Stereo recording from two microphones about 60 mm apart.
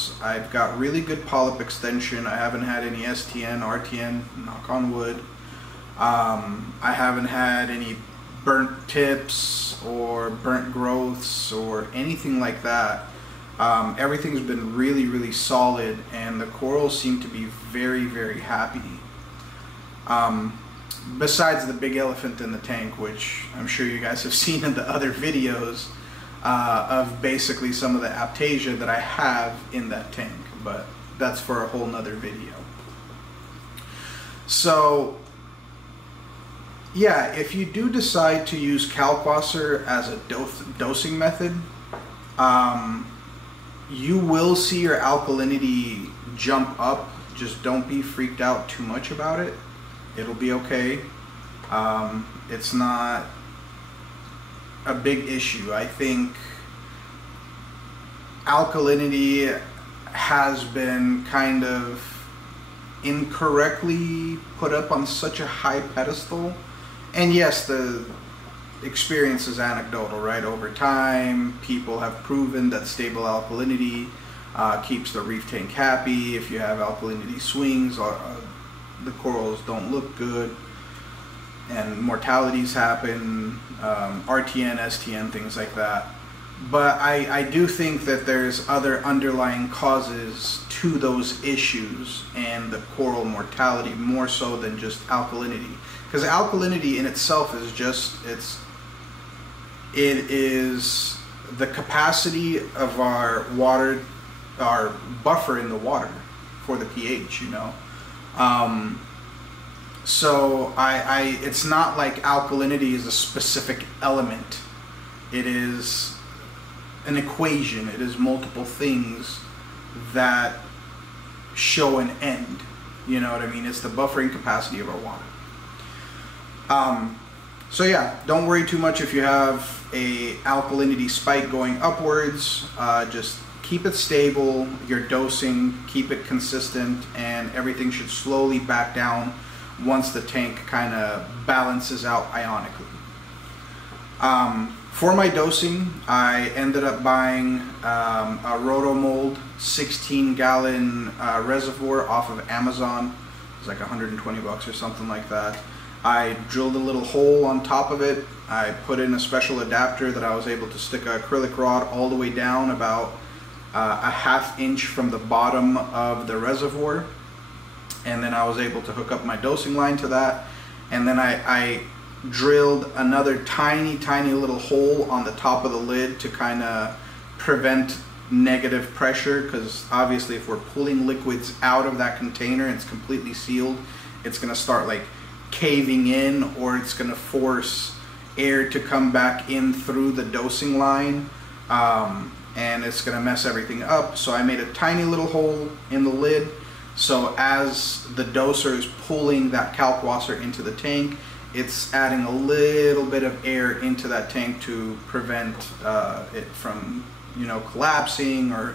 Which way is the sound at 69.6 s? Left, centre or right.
Centre.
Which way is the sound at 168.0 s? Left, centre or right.
Centre.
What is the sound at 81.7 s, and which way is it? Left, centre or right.
A man's voice, centre.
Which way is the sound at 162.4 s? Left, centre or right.
Centre.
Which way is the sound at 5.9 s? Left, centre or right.
Centre.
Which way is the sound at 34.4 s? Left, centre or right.
Centre.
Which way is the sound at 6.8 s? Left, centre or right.
Centre.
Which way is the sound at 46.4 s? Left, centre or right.
Centre.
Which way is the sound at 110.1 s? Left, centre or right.
Centre.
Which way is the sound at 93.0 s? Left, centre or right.
Centre.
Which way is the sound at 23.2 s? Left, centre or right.
Centre.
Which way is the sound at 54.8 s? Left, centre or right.
Centre.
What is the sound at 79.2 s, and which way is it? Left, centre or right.
A man's voice, centre.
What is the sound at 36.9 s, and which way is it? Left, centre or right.
Speech, centre.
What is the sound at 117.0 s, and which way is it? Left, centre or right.
Speech, centre.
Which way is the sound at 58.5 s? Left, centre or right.
Centre.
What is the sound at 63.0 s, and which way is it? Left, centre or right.
Speech, centre.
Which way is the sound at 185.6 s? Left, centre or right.
Centre.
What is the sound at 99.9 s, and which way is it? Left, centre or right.
Speech, centre.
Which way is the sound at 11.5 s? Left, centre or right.
Centre.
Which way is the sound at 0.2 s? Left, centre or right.
Centre.